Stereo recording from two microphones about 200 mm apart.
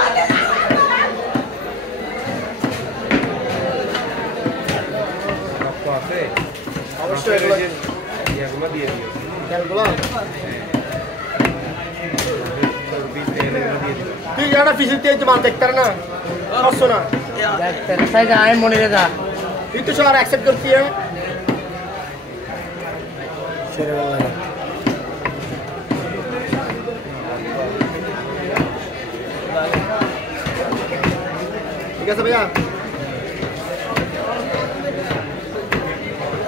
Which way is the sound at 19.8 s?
20° right (ahead or behind).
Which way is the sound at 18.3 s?
Centre (ahead or behind).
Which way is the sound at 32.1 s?
20° right (ahead or behind).